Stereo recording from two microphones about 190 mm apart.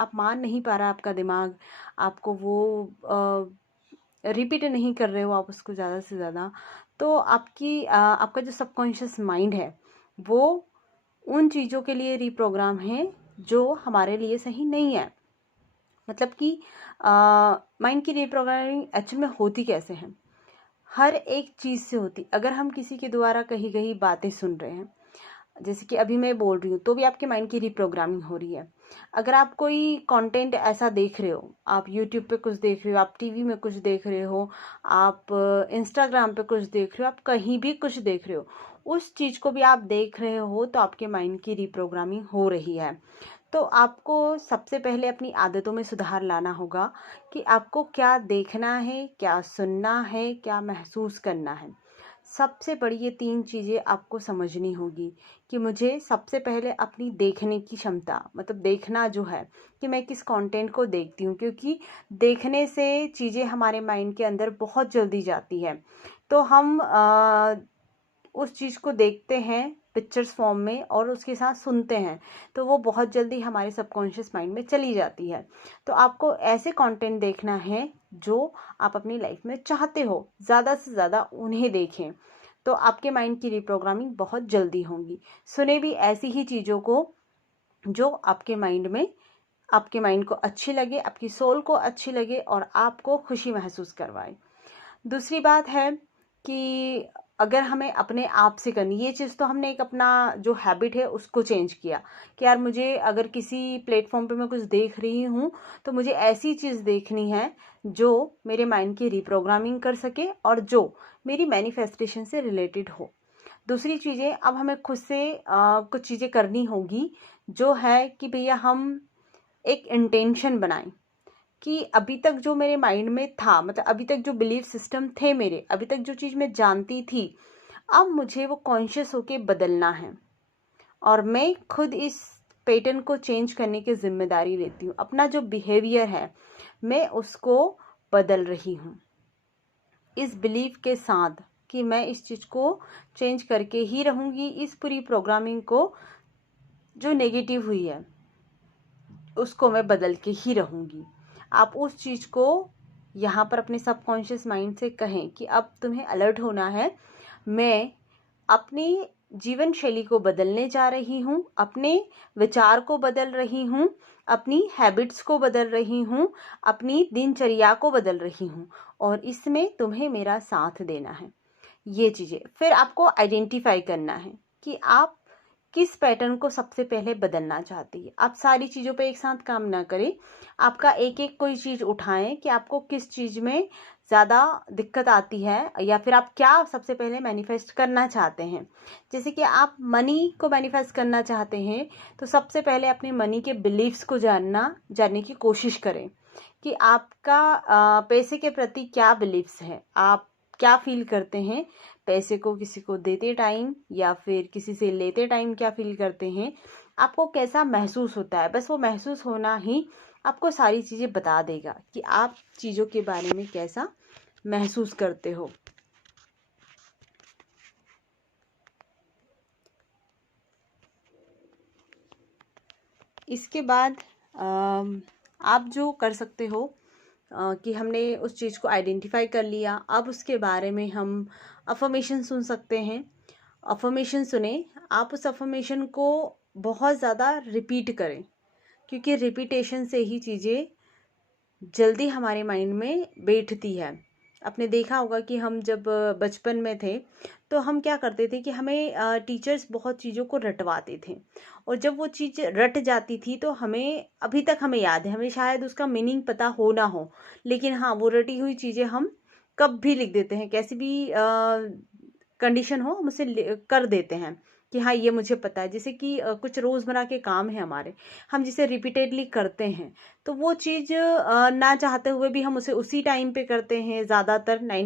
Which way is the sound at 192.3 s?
65° left (ahead or behind).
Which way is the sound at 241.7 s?
15° left (ahead or behind).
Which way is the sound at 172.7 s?
65° left (ahead or behind).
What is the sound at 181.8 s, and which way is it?
Speech, 40° left (ahead or behind).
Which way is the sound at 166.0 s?
65° left (ahead or behind).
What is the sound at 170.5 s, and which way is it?
A woman's voice, 45° left (ahead or behind).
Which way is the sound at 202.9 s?
65° left (ahead or behind).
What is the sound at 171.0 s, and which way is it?
A woman's voice, 55° left (ahead or behind).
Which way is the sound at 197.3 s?
60° left (ahead or behind).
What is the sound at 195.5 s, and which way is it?
Speech, 10° right (ahead or behind).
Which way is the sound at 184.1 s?
60° left (ahead or behind).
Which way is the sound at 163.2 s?
65° left (ahead or behind).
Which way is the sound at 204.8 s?
20° left (ahead or behind).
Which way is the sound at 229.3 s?
20° left (ahead or behind).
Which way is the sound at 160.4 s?
65° left (ahead or behind).